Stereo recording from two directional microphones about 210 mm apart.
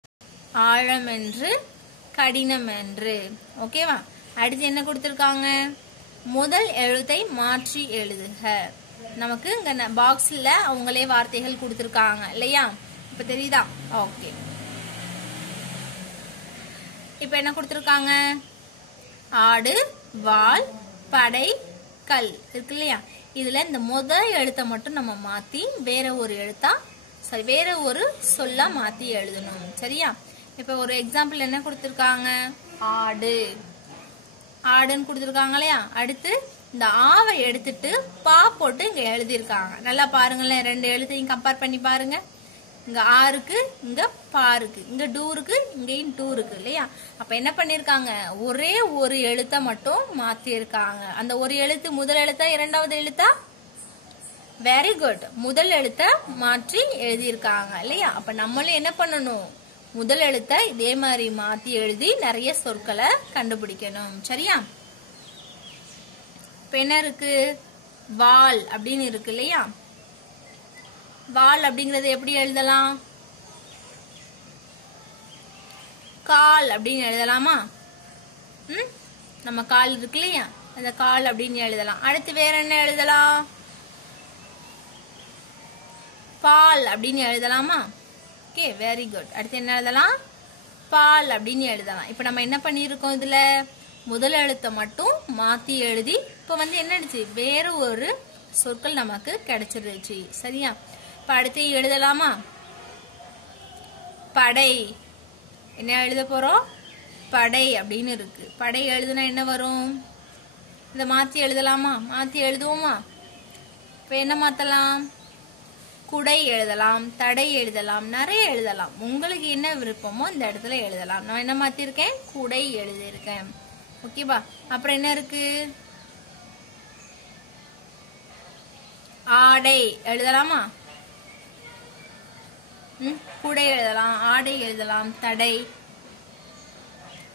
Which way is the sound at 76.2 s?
50° left (ahead or behind).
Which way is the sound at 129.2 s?
50° left (ahead or behind).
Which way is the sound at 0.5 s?
50° left (ahead or behind).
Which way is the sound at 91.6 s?
50° left (ahead or behind).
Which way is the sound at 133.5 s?
50° left (ahead or behind).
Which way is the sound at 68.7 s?
50° left (ahead or behind).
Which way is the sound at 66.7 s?
50° left (ahead or behind).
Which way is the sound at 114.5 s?
50° left (ahead or behind).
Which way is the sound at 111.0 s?
50° left (ahead or behind).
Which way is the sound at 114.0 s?
50° left (ahead or behind).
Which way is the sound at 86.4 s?
50° left (ahead or behind).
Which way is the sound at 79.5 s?
50° left (ahead or behind).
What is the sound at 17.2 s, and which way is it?
A woman's voice, 50° left (ahead or behind).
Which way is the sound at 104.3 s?
50° left (ahead or behind).